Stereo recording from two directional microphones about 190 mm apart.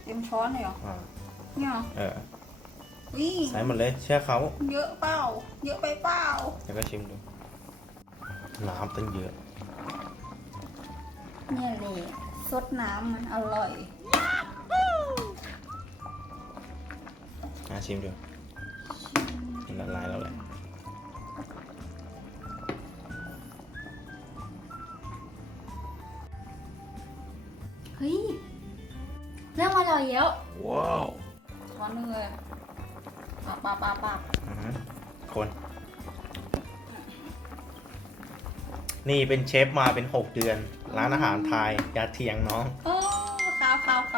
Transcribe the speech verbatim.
เต็มช้อนเลยเหรออ่าเนี่ยเออใส่หมดเลยเชื่อเขาเยอะเปล่าเยอะไปเปล่าเดี๋ยวก็ชิมดูน้ำตั้งเยอะเนี่ยเลยซดน้ำมันอร่อยอ่ะชิมดูละลายแล้วแหละเฮ้ยเริ่มอร่อยแล้วว้าวช้อนนึงเลยปับปับปับปับคนนี่เป็นเชฟมาเป็นหกเดือนร้านอาหารไทยอย่าเถียงน้องโอ้ข้าวข้าว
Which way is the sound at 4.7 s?
15° right (ahead or behind).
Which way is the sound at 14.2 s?
Centre (ahead or behind).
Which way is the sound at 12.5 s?
20° right (ahead or behind).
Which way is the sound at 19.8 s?
Centre (ahead or behind).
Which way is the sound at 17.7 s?
Centre (ahead or behind).